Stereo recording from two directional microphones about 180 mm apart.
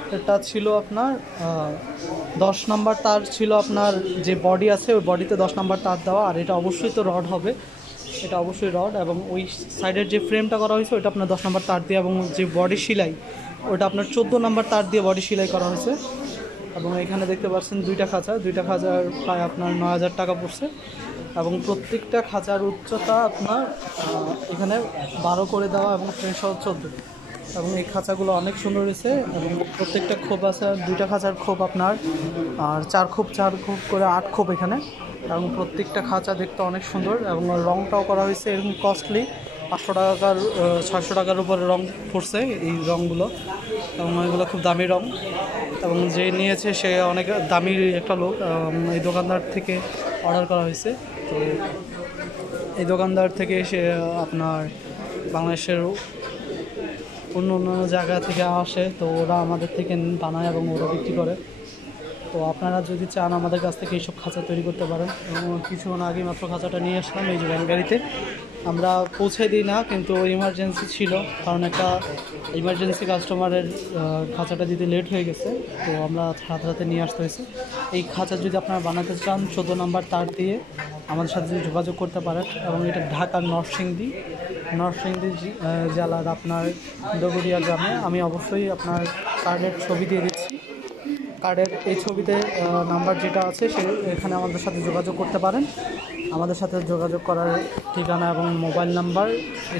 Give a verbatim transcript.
এটা ছিল আপনার দশ নাম্বার তার ছিল, আপনার যে বডি আছে ওই বডিতে দশ নাম্বার তার দেওয়া, আর এটা অবশ্যই তো রড হবে, এটা অবশ্যই রড, এবং ওই সাইডের যে ফ্রেমটা করা হয়েছে ওইটা আপনার দশ নাম্বার তার দিয়ে, এবং যে বডি সেলাই ওটা আপনার চোদ্দো নাম্বার তার দিয়ে বডি সেলাই করা হয়েছে। এবং এখানে দেখতে পাচ্ছেন দুইটা খাঁচা, দুইটা খাঁচার প্রায় আপনার নয় হাজার টাকা পড়ছে, এবং প্রত্যেকটা খাঁচার উচ্চতা আপনার এখানে বারো করে দেওয়া এবং ফ্রেম সহ চোদ্দো, এবং এই খাঁচাগুলো অনেক সুন্দর হয়েছে, এবং প্রত্যেকটা খোপ আছে, দুইটা খাঁচার খোপ আপনার আর চার খোপ চার খোপ করে আট খোপ এখানে, এবং প্রত্যেকটা খাঁচা দেখতে অনেক সুন্দর, এবং রংটাও করা হয়েছে এরকম কস্টলি, পাঁচশো টাকার ছয়শো টাকার উপরে রং পড়ছে এই রঙগুলো, এবং এগুলো খুব দামি রং, এবং যে নিয়েছে সে অনেক দামি একটা লোক, এই দোকানদার থেকে অর্ডার করা হয়েছে। তো এই দোকানদার থেকে সে আপনার বাংলাদেশের অন্য অন্য জায়গা থেকে আসে, তো ওরা আমাদের থেকে বানায় এবং ওরা বিক্রি করে। তো আপনারা যদি চান আমাদের কাছ থেকে এইসব খাঁচা তৈরি করতে পারেন, এবং কিছুক্ষণ আগে মাত্র খাঁচাটা নিয়ে আসলাম এই যে ভ্যান গাড়িতে, আমরা পৌঁছে দিই না, কিন্তু ইমার্জেন্সি ছিল, কারণ একটা ইমার্জেন্সি কাস্টমারের খাঁচাটা দিতে লেট হয়ে গেছে, তো আমরা হাতে হাতে নিয়ে আসতে হয়েছে। এই খাঁচা যদি আপনারা বানাতে চান চোদ্দো নাম্বার তার দিয়ে আমাদের সাথে যোগাযোগ করতে পারেন, এবং এটা ঢাকার নরসিংদী নরসিংদী জেলার আপনার ডগরিয়া গ্রামে। আমি অবশ্যই আপনার কার্ডের ছবি দিয়ে দিচ্ছি, কার্ডের এই ছবিতে নাম্বার যেটা আছে সে এখানে আমাদের সাথে যোগাযোগ করতে পারেন। আমাদের সাথে যোগাযোগ করার ঠিকানা এবং মোবাইল নাম্বার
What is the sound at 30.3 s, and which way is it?
Speech, 30° right (ahead or behind).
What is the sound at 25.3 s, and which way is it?
Speech, 30° right (ahead or behind).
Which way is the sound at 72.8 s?
5° left (ahead or behind).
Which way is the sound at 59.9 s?
Centre (ahead or behind).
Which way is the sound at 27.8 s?
15° right (ahead or behind).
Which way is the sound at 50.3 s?
15° left (ahead or behind).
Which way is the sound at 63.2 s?
5° left (ahead or behind).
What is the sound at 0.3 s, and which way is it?
Speech, 5° right (ahead or behind).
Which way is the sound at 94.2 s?
15° right (ahead or behind).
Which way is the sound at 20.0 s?
Centre (ahead or behind).